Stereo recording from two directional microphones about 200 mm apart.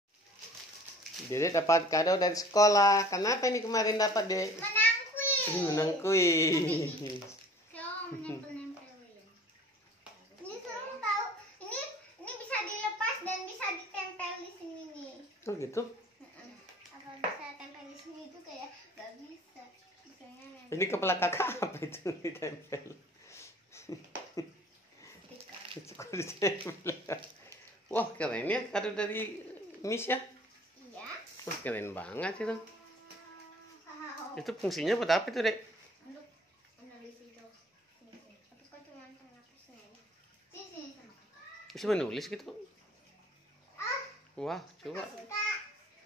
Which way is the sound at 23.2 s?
15° left (ahead or behind).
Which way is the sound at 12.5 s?
5° left (ahead or behind).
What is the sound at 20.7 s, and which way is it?
Speech, 15° left (ahead or behind).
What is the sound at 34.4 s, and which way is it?
Speech, centre (ahead or behind).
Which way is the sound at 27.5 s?
15° right (ahead or behind).